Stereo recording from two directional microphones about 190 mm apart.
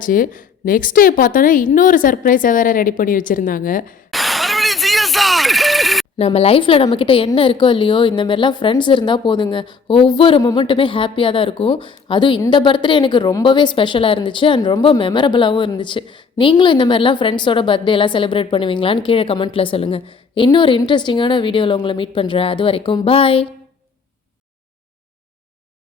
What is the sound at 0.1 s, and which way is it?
A woman's voice, 50° left (ahead or behind).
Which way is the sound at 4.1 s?
Centre (ahead or behind).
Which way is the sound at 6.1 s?
30° left (ahead or behind).